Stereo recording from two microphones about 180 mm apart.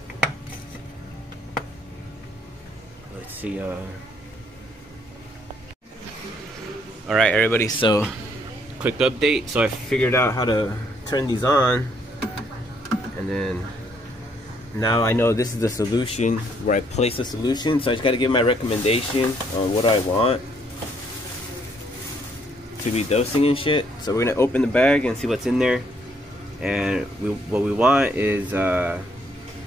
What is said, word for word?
Let's see. Uh... All right, everybody. So, quick update. So I figured out how to turn these on, and then now I know this is the solution where I place the solution. So I just got to give my recommendation on what I want to be dosing and shit. So we're gonna open the bag and see what's in there. And we, what we want is uh,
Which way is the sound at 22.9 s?
35° left (ahead or behind).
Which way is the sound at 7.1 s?
5° left (ahead or behind).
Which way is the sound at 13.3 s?
5° left (ahead or behind).